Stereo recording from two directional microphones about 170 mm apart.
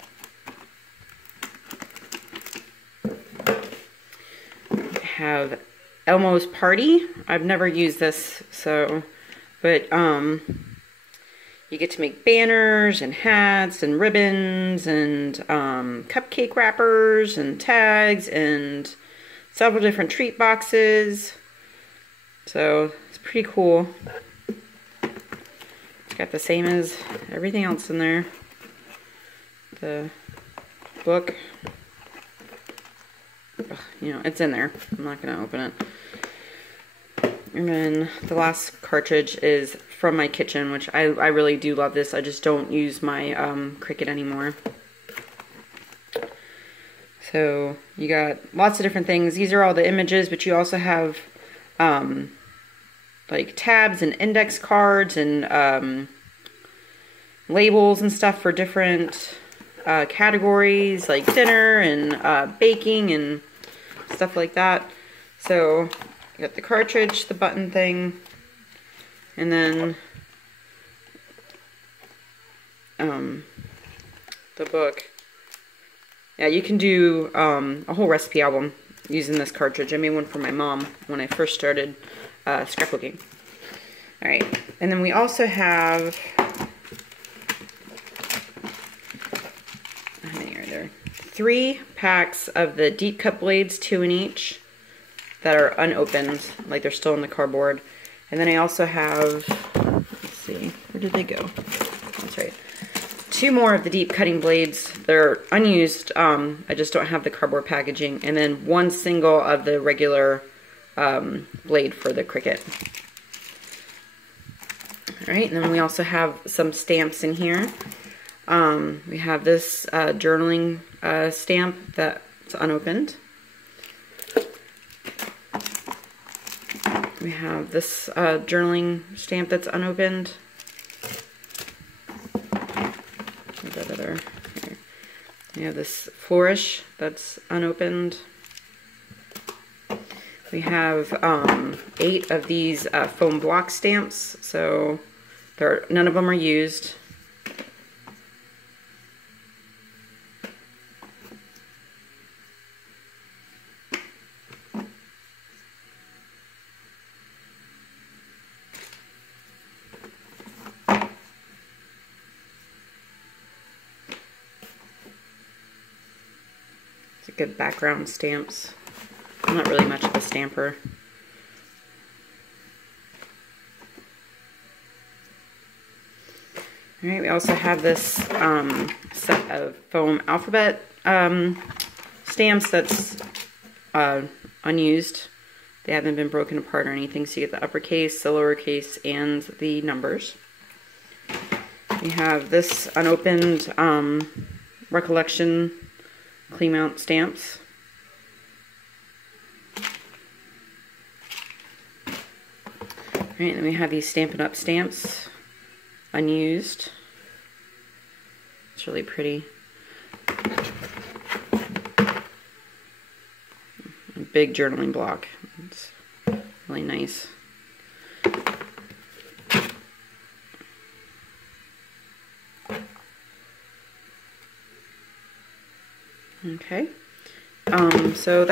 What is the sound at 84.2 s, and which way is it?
Speech, 15° right (ahead or behind).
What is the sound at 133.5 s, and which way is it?
Crumpling, 25° right (ahead or behind).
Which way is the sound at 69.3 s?
5° right (ahead or behind).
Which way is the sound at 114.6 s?
20° right (ahead or behind).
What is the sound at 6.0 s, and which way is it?
Speech, 5° right (ahead or behind).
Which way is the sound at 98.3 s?
15° right (ahead or behind).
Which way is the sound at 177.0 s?
15° right (ahead or behind).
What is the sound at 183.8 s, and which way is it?
Speech, 10° right (ahead or behind).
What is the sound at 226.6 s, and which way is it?
Speech, 5° right (ahead or behind).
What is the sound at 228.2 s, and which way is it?
Speech, 20° right (ahead or behind).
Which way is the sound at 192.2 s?
15° right (ahead or behind).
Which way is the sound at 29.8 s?
Centre (ahead or behind).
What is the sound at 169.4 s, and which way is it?
Speech, 5° right (ahead or behind).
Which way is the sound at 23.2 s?
5° right (ahead or behind).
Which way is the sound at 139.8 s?
15° right (ahead or behind).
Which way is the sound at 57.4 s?
10° right (ahead or behind).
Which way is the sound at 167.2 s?
15° right (ahead or behind).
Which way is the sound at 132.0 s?
10° right (ahead or behind).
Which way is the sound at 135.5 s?
10° right (ahead or behind).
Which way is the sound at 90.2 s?
15° right (ahead or behind).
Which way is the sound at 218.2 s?
5° left (ahead or behind).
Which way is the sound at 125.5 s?
15° right (ahead or behind).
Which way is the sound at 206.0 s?
10° right (ahead or behind).